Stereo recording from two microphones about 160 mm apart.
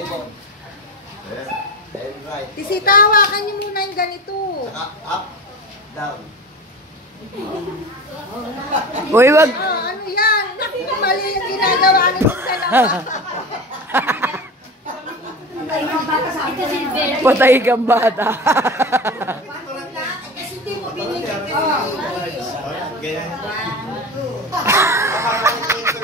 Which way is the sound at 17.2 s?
15° right (ahead or behind).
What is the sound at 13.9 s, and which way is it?
Snicker, 15° right (ahead or behind).